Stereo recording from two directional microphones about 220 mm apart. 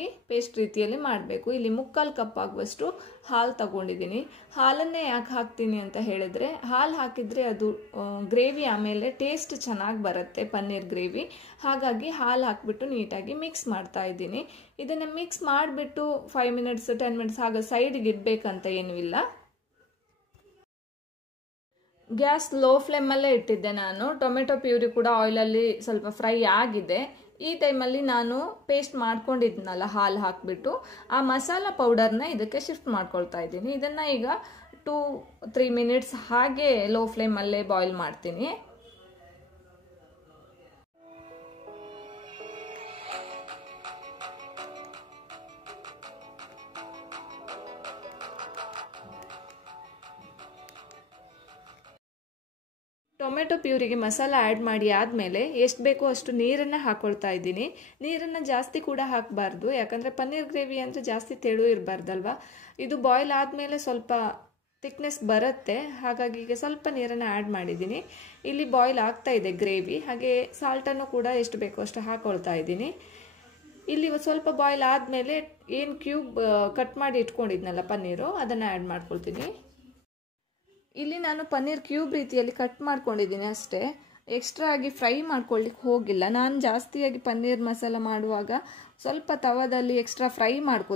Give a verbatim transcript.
Paste ರೀತಿಯಲ್ಲಿ ಮಾಡಬೇಕು. ಇಲ್ಲಿ ಮುಕ್ಕಾಲು ಕಪ್ ಆಗುವಷ್ಟು ಹಾಲು ತಗೊಂಡಿದ್ದೀನಿ. ಹಾಲನ್ನೇ ಯಾಕೆ ಹಾಕ್ತೀನಿ ಅಂತ ಹೇಳಿದ್ರೆ, ಹಾಲು ಹಾಕಿದ್ರೆ ಅದು ಗ್ರೇವಿ ಆಮೇಲೆ ಟೇಸ್ಟ್ ಚೆನ್ನಾಗಿ ಬರುತ್ತೆ, ಪನ್ನೀರ್ ಗ್ರೇವಿ. ಹಾಗಾಗಿ ಹಾಲು ಹಾಕಿಬಿಟ್ಟು ನೀಟಾಗಿ ಮಿಕ್ಸ್ ಮಾಡ್ತಾ ಇದ್ದೀನಿ. ಇದನ್ನು ಮಿಕ್ಸ್ ಮಾಡಿಬಿಟ್ಟು ಫೈವ್ ಮಿನಿಟ್ಸ್ ಟೆನ್ ಮಿನಿಟ್ಸ್ ಆಗ ಸೈಡಿಗೆ ಇಡಬೇಕಂತ ಏನೂ ಇಲ್ಲ. ಗ್ಯಾಸ್ ಲೋ ಫ್ಲೇಮಲ್ಲೇ ಇಟ್ಟಿದ್ದೆ ನಾನು. ಟೊಮೆಟೊ ಪ್ಯೂರಿ ಕೂಡ ಆಯಿಲಲ್ಲಿ ಸ್ವಲ್ಪ ಫ್ರೈ ಆಗಿದೆ. ಈ ಟೈಮಲ್ಲಿ ನಾನು ಪೇಸ್ಟ್ ಮಾಡ್ಕೊಂಡಿದ್ನಲ್ಲ ಹಾಲು ಹಾಕಿಬಿಟ್ಟು ಆ ಮಸಾಲ ಪೌಡರ್ನ ಇದಕ್ಕೆ ಶಿಫ್ಟ್ ಮಾಡ್ಕೊಳ್ತಾ ಇದ್ದೀನಿ. ಇದನ್ನು ಈಗ ಟೂ ತ್ರೀ ಮಿನಿಟ್ಸ್ ಹಾಗೆ ಲೋ ಫ್ಲೇಮಲ್ಲೇ ಬಾಯ್ಲ್ ಮಾಡ್ತೀನಿ. ಟೊಮೆಟೊ ಪ್ಯೂರಿಗೆ ಮಸಾಲ ಆ್ಯಡ್ ಮಾಡಿ ಆದಮೇಲೆ ಎಷ್ಟು ಬೇಕೋ ಅಷ್ಟು ನೀರನ್ನು ಹಾಕ್ಕೊಳ್ತಾ ಇದ್ದೀನಿ. ನೀರನ್ನು ಜಾಸ್ತಿ ಕೂಡ ಹಾಕಬಾರ್ದು, ಯಾಕಂದರೆ ಪನ್ನೀರ್ ಗ್ರೇವಿ ಅಂದರೆ ಜಾಸ್ತಿ ತೆಳು ಇರಬಾರ್ದಲ್ವ. ಇದು ಬಾಯ್ಲ್ ಆದಮೇಲೆ ಸ್ವಲ್ಪ ಥಿಕ್ನೆಸ್ ಬರುತ್ತೆ, ಹಾಗಾಗಿ ಈಗ ಸ್ವಲ್ಪ ನೀರನ್ನು ಆ್ಯಡ್ ಮಾಡಿದ್ದೀನಿ. ಇಲ್ಲಿ ಬಾಯ್ಲ್ ಆಗ್ತಾ ಇದೆ ಗ್ರೇವಿ. ಹಾಗೆ ಸಾಲ್ಟನ್ನು ಕೂಡ ಎಷ್ಟು ಬೇಕೋ ಅಷ್ಟು ಹಾಕ್ಕೊಳ್ತಾ ಇದ್ದೀನಿ. ಇಲ್ಲಿ ಸ್ವಲ್ಪ ಬಾಯ್ಲ್ ಆದಮೇಲೆ ಏನು ಕ್ಯೂಬ್ ಕಟ್ ಮಾಡಿ ಇಟ್ಕೊಂಡಿದ್ನಲ್ಲ ಪನ್ನೀರು, ಅದನ್ನು ಆ್ಯಡ್ ಮಾಡ್ಕೊಳ್ತೀನಿ. ಇಲ್ಲಿ ನಾನು ಪನ್ನೀರ್ ಕ್ಯೂಬ್ ರೀತಿಯಲ್ಲಿ ಕಟ್ ಮಾಡ್ಕೊಂಡಿದ್ದೀನಿ ಅಷ್ಟೇ, ಎಕ್ಸ್ಟ್ರಾ ಆಗಿ ಫ್ರೈ ಮಾಡ್ಕೊಳ್ಳಿಕ್ಕೆ ಹೋಗಿಲ್ಲ. ನಾನು ಜಾಸ್ತಿಯಾಗಿ ಪನ್ನೀರ್ ಮಸಾಲ ಮಾಡುವಾಗ ಸ್ವಲ್ಪ ತವಾದಲ್ಲಿ ಎಕ್ಸ್ಟ್ರಾ ಫ್ರೈ ಮಾಡ್ಕೊ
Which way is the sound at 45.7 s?
20° right (ahead or behind).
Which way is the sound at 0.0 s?
25° left (ahead or behind).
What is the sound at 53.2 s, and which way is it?
A woman's voice, 35° left (ahead or behind).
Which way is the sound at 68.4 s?
35° left (ahead or behind).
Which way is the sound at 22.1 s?
20° left (ahead or behind).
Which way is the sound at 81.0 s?
15° left (ahead or behind).